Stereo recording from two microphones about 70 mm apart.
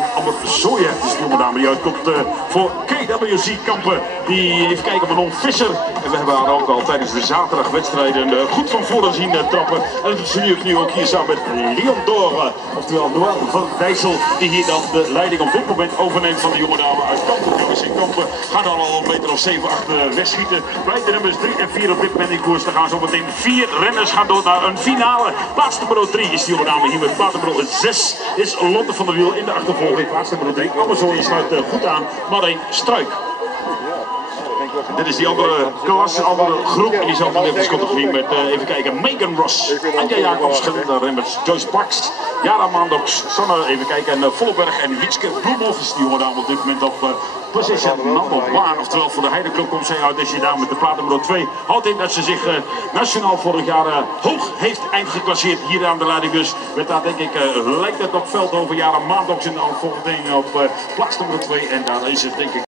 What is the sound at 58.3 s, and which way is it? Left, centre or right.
A man's voice, right.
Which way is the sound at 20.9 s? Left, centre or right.
Right.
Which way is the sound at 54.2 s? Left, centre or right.
Centre.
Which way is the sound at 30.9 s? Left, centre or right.
Right.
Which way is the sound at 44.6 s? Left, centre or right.
Right.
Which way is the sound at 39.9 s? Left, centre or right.
Left.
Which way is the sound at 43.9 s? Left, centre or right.
Right.